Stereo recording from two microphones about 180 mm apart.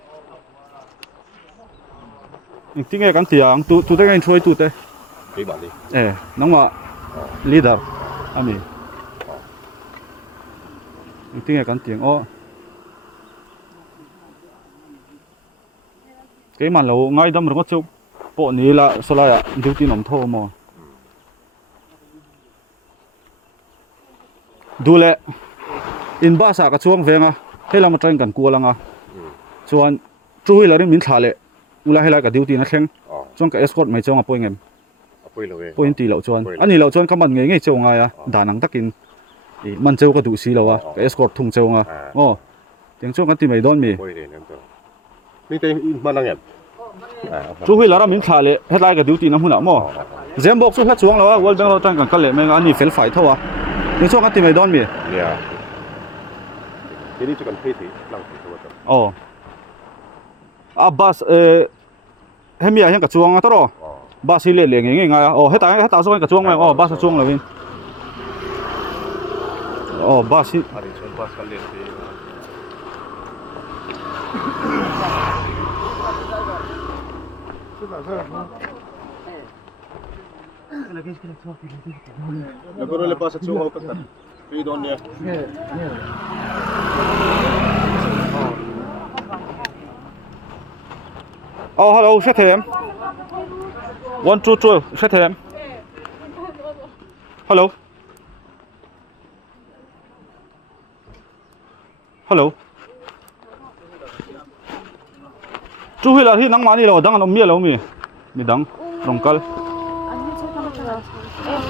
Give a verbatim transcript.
Tinggal kan tiang, tu tu tengah cuci tu teh. Eh, nama leader, ami. Tinggal kan tiang, oh. Cái mà lâu ngay đâm rồi có chụp bộ ní là sao lại thiếu tin nóng thô mà đủ lệ in ba sa cái chuông về nga hay là một tranh cảnh cua là nga chuan chui là đến miếng thả lệ ula hay là cái thiếu tin nó khen chuan cái escort mấy chuông à poi ngem poi in tì lậu chuan anh đi lậu chuan các bạn nghe nghe chuông ngay à đà nắng tắc in mình châu cái đủ xí lậu à cái escort thùng châu à ô tiếng chuông cái tì mấy đón mìนี่เต็มมันอะไรช่วยเราเราไม่ขาดเลยให้ไล่กับดิวตีน้ำหุ่นอ่ะมั้งเจมบอกช่วยให้ช่วงเราว่าวันจังเราตั้งกันกันเลยไม่งั้นนี่เฟลไฟเท่าอ่ะนี่ช่วงกันตีไม่โดนมีเนี่ยทีนี้จะกันเพศที่หลังตัวจังอ๋ออ่ะบัสเอ่อให้มีอะไรกับช่วงอ่ะตลอดบัสสิเลี้ยงอย่างงี้ไงอ่ะอ๋อให้ตายให้ตายช่วงกับช่วงไหมอ๋อบัสช่วงเลยวินอ๋อบัสสิบัสกันเลี้ยงNegara lepas satu hal kan, pidonnya. Oh hello, shut him. One two two, shut him. Hello. Hello. Chú huy là hi nắng mani lo, đang ăn ôm mía lo mi, mi đắng, rong cal.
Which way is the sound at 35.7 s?
55° right (ahead or behind).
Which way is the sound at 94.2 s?
35° right (ahead or behind).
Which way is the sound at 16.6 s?
55° right (ahead or behind).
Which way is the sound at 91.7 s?
45° right (ahead or behind).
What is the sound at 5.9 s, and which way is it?
Speech, 55° right (ahead or behind).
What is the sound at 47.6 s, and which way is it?
Speech, 40° right (ahead or behind).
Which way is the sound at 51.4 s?
35° right (ahead or behind).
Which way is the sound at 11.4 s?
55° right (ahead or behind).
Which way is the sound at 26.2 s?
55° right (ahead or behind).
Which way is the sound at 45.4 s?
25° right (ahead or behind).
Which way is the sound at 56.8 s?
20° right (ahead or behind).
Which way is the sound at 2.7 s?
45° right (ahead or behind).